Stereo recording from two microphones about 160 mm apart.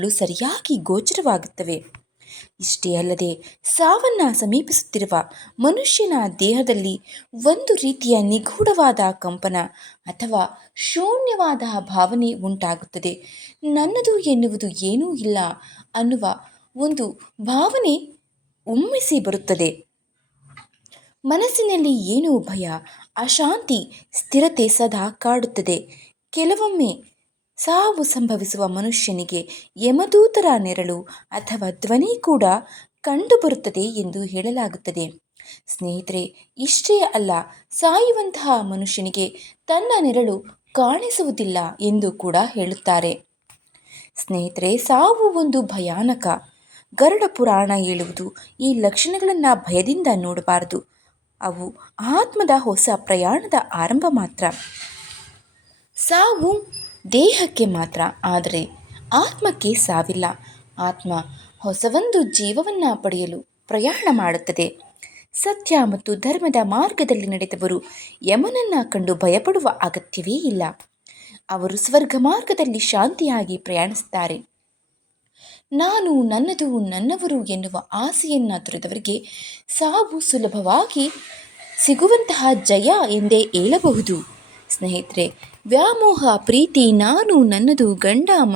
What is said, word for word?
ಸರಿಯಾಗಿ ಗೋಚರವಾಗುತ್ತವೆ. ಇಷ್ಟೇ ಅಲ್ಲದೆ ಸಾವನ್ನು ಸಮೀಪಿಸುತ್ತಿರುವ ಮನುಷ್ಯನ ದೇಹದಲ್ಲಿ ಒಂದು ರೀತಿಯ ನಿಗೂಢವಾದ ಕಂಪನ ಅಥವಾ ಶೂನ್ಯವಾದ ಭಾವನೆ ಉಂಟಾಗುತ್ತದೆ. ನನ್ನದು ಎನ್ನುವುದು ಏನೂ ಇಲ್ಲ ಅನ್ನುವ ಒಂದು ಭಾವನೆ ಒಮ್ಮಿಸಿ ಬರುತ್ತದೆ. ಮನಸ್ಸಿನಲ್ಲಿ ಏನೋ ಭಯ, ಅಶಾಂತಿ, ಸ್ಥಿರತೆ ಸದಾ ಕಾಡುತ್ತದೆ. ಕೆಲವೊಮ್ಮೆ ಸಾವು ಸಂಭವಿಸುವ ಮನುಷ್ಯನಿಗೆ ಯಮದೂತರ ನೆರಳು ಅಥವಾ ಧ್ವನಿ ಕೂಡ ಕಂಡುಬರುತ್ತದೆ ಎಂದು ಹೇಳಲಾಗುತ್ತದೆ. ಸ್ನೇಹಿತರೆ, ಇಷ್ಟೇ ಅಲ್ಲ, ಸಾಯುವಂತಹ ಮನುಷ್ಯನಿಗೆ ತನ್ನ ನೆರಳು ಕಾಣಿಸುವುದಿಲ್ಲ ಎಂದು ಕೂಡ ಹೇಳುತ್ತಾರೆ. ಸ್ನೇಹಿತರೆ, ಸಾವು ಒಂದು ಭಯಾನಕ. ಗರುಡ ಪುರಾಣ ಹೇಳುವುದು ಈ ಲಕ್ಷಣಗಳನ್ನು ಭಯದಿಂದ ನೋಡಬಾರದು. ಅವು ಆತ್ಮದ ಹೊಸ ಪ್ರಯಾಣದ ಆರಂಭ ಮಾತ್ರ. ಸಾವು ದೇಹಕ್ಕೆ ಮಾತ್ರ, ಆದರೆ ಆತ್ಮಕ್ಕೆ ಸಾವಿಲ್ಲ. ಆತ್ಮ ಹೊಸವೊಂದು ಜೀವವನ್ನು ಪಡೆಯಲು ಪ್ರಯಾಣ ಮಾಡುತ್ತದೆ. ಸತ್ಯ ಮತ್ತು ಧರ್ಮದ ಮಾರ್ಗದಲ್ಲಿ ನಡೆದವರು ಯಮನನ್ನು ಕಂಡು ಭಯಪಡುವ ಅಗತ್ಯವೇ ಇಲ್ಲ. ಅವರು ಸ್ವರ್ಗ ಮಾರ್ಗದಲ್ಲಿ ಶಾಂತಿಯಾಗಿ ಪ್ರಯಾಣಿಸುತ್ತಾರೆ. ನಾನು, ನನ್ನದು, ನನ್ನವರು ಎನ್ನುವ ಆಸೆಯನ್ನು ತೊರೆದವರಿಗೆ ಸಾವು ಸುಲಭವಾಗಿ ಸಿಗುವಂತಹ ಜಯ ಎಂದೇ ಹೇಳಬಹುದು. ಸ್ನೇಹಿತರೆ, ವ್ಯಾಮೋಹ, ಪ್ರೀತಿ, ನಾನು, ನನ್ನದು, ಗಂಡ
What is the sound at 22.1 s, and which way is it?
A woman's voice, 20° right (ahead or behind).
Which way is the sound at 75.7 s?
25° right (ahead or behind).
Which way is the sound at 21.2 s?
20° right (ahead or behind).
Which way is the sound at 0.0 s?
30° right (ahead or behind).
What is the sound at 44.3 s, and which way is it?
A woman's voice, 15° right (ahead or behind).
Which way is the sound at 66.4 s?
15° right (ahead or behind).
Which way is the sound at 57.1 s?
30° right (ahead or behind).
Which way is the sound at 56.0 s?
35° right (ahead or behind).